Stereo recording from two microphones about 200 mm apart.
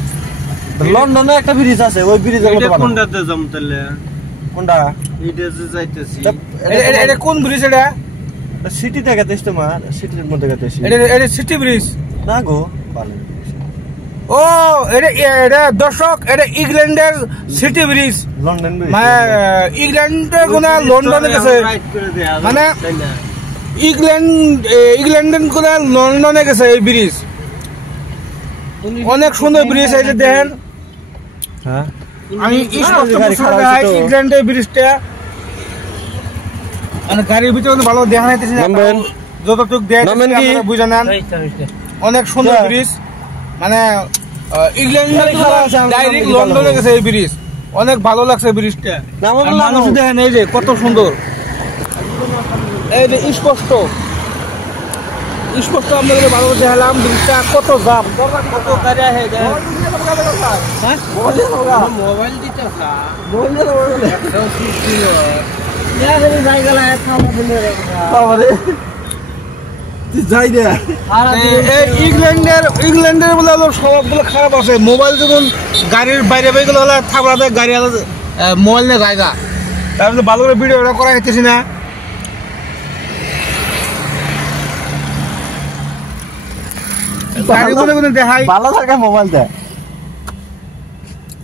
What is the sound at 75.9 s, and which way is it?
A man's voice, centre (ahead or behind).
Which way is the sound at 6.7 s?
10° right (ahead or behind).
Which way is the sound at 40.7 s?
10° right (ahead or behind).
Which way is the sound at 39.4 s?
5° right (ahead or behind).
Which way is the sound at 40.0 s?
55° right (ahead or behind).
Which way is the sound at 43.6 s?
15° right (ahead or behind).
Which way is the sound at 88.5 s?
20° right (ahead or behind).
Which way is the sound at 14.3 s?
10° right (ahead or behind).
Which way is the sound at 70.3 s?
15° right (ahead or behind).